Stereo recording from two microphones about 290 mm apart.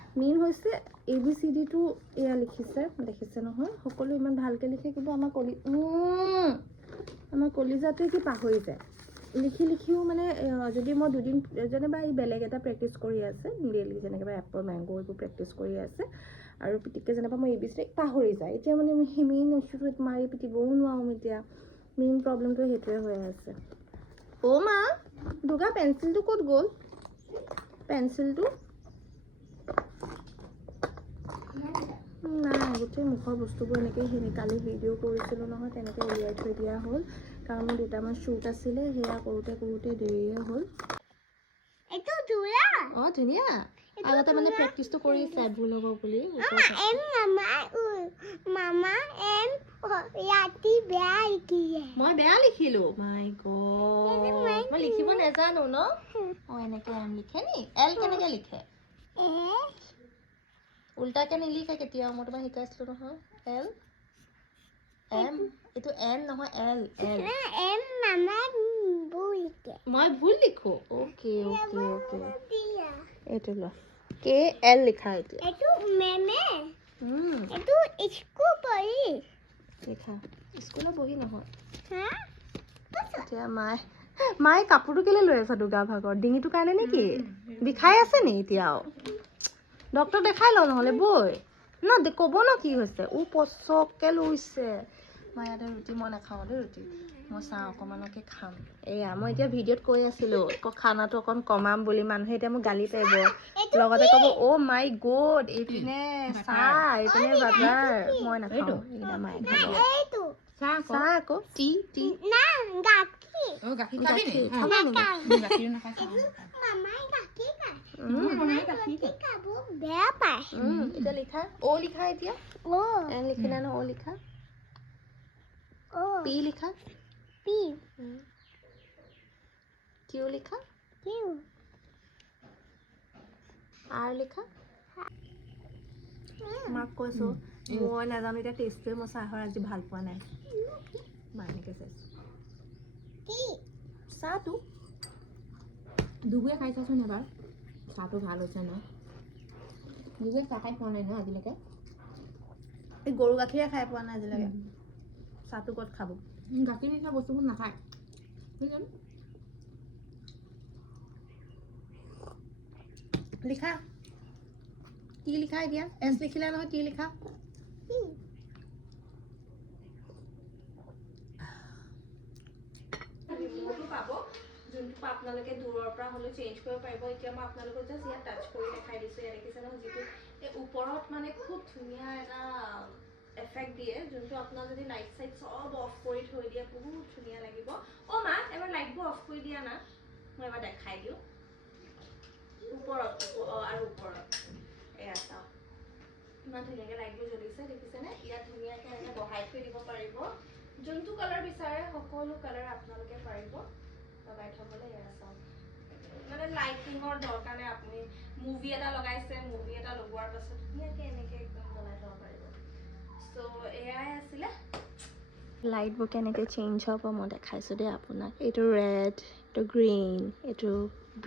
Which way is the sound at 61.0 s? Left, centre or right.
Centre.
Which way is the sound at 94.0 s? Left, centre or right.
Centre.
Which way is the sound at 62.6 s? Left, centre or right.
Centre.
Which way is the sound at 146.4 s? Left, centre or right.
Centre.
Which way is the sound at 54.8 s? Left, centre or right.
Left.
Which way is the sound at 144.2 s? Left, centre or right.
Centre.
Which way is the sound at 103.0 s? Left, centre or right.
Centre.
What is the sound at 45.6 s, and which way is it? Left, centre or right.
Mantra, left.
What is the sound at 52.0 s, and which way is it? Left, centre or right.
A woman's voice, left.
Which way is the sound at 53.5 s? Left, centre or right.
Left.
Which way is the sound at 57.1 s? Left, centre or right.
Centre.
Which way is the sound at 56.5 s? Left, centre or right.
Centre.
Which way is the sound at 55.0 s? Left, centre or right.
Left.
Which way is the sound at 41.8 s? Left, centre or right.
Centre.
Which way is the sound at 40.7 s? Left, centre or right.
Centre.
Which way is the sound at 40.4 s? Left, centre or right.
Centre.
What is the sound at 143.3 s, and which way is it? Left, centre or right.
Babbling, centre.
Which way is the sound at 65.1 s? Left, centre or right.
Centre.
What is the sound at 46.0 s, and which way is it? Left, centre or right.
A woman's voice, centre.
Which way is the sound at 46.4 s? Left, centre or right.
Centre.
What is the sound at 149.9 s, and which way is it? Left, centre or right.
Speech, centre.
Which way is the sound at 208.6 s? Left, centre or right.
Centre.